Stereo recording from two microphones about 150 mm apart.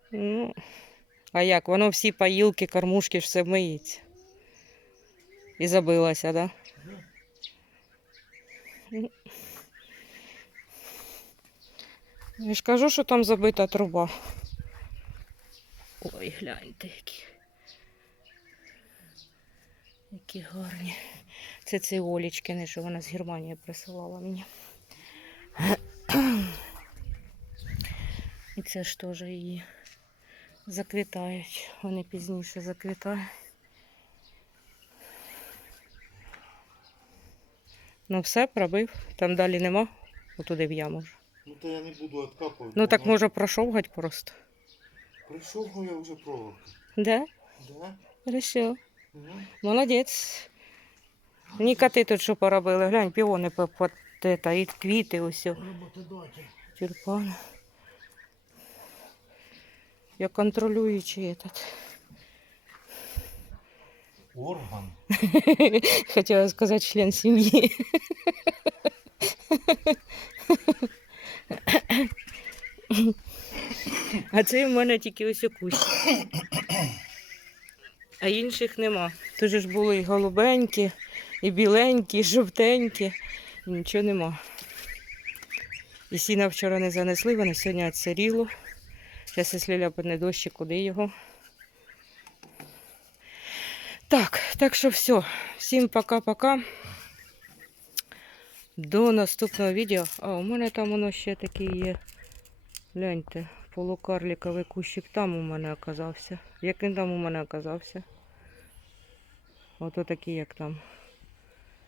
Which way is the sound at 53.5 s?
Centre (ahead or behind).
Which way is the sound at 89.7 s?
15° right (ahead or behind).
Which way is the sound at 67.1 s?
30° right (ahead or behind).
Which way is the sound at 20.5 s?
10° left (ahead or behind).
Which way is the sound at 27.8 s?
15° right (ahead or behind).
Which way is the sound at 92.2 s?
80° right.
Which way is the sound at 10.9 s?
40° right (ahead or behind).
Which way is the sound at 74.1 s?
20° right (ahead or behind).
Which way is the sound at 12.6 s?
30° right (ahead or behind).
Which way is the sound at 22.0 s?
Centre (ahead or behind).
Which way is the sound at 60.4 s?
15° right (ahead or behind).